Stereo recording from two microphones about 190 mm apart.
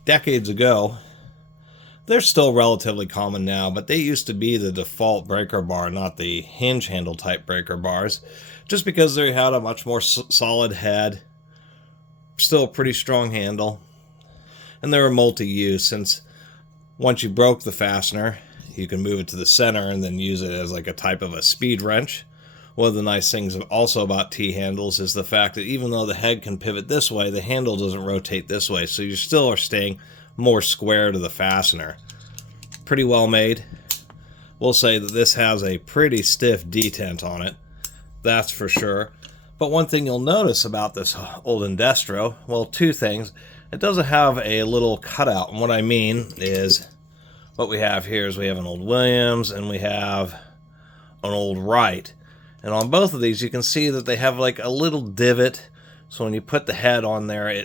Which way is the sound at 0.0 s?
40° left (ahead or behind).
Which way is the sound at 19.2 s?
35° left (ahead or behind).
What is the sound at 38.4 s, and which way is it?
Speech, 50° left (ahead or behind).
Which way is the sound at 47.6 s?
15° left (ahead or behind).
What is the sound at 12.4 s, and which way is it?
Speech, 50° left (ahead or behind).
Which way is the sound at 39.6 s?
30° left (ahead or behind).